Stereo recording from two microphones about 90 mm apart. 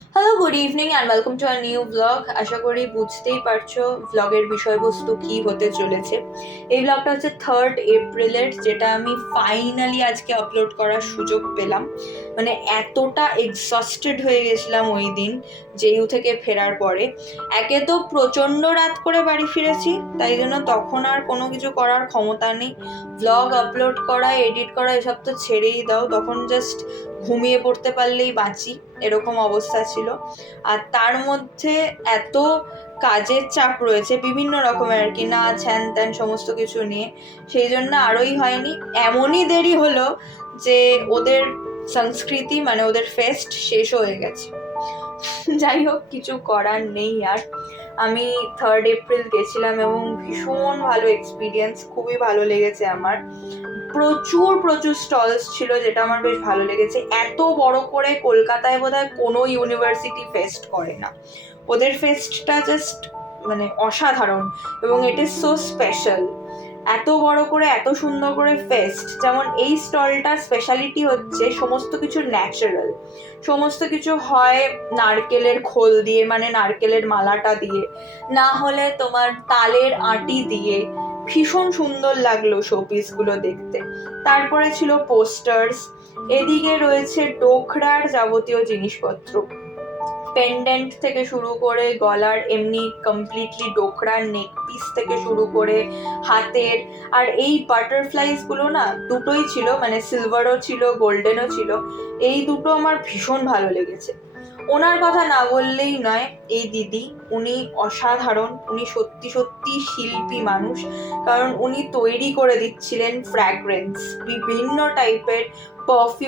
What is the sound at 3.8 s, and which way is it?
A woman's voice, 30° left (ahead or behind).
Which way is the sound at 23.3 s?
35° left (ahead or behind).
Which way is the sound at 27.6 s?
45° left (ahead or behind).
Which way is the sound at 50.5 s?
25° left (ahead or behind).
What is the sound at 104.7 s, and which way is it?
A woman's voice, 40° left (ahead or behind).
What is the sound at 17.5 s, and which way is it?
Speech, 40° left (ahead or behind).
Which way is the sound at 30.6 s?
45° left (ahead or behind).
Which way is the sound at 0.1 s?
35° left (ahead or behind).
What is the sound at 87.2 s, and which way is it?
Speech, 45° left (ahead or behind).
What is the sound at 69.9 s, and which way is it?
Speech, 50° left (ahead or behind).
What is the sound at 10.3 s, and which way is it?
Speech, 90° left.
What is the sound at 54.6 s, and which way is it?
Speech, 35° left (ahead or behind).